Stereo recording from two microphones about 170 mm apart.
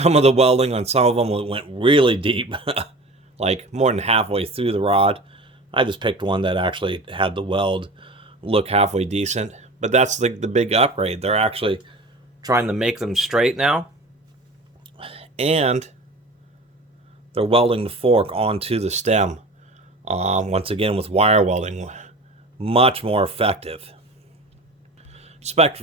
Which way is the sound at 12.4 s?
20° right (ahead or behind).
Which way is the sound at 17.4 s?
35° right (ahead or behind).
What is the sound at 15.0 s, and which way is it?
Speech, 35° right (ahead or behind).